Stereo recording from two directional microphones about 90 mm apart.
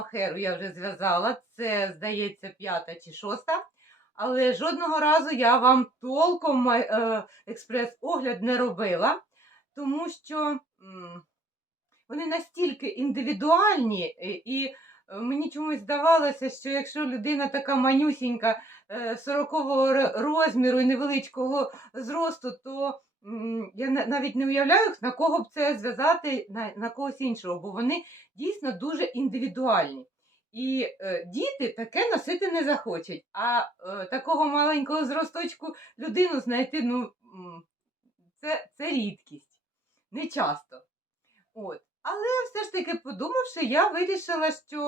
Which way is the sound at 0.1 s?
30° left (ahead or behind).